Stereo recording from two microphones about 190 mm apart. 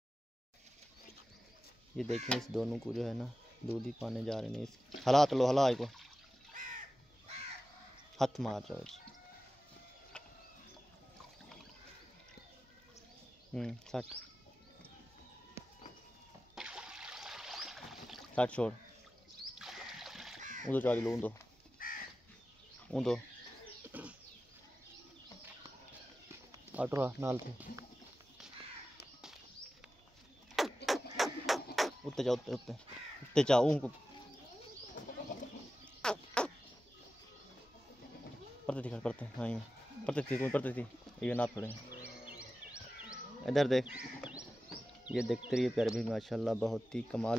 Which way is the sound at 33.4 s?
5° left (ahead or behind).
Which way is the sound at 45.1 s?
5° right (ahead or behind).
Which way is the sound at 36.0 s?
5° left (ahead or behind).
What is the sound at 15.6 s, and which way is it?
Bird, 15° right (ahead or behind).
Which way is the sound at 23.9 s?
10° right (ahead or behind).